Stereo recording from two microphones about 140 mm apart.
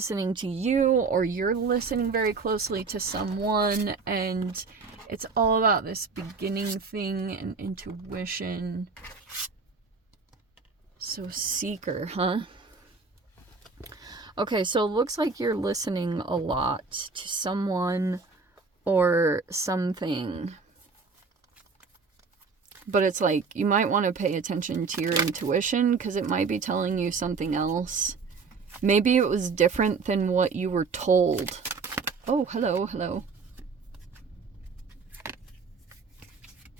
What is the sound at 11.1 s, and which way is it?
Speech, 90° right.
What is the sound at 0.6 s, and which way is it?
Speech, 60° right (ahead or behind).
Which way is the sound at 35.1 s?
15° right (ahead or behind).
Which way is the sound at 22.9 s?
65° right (ahead or behind).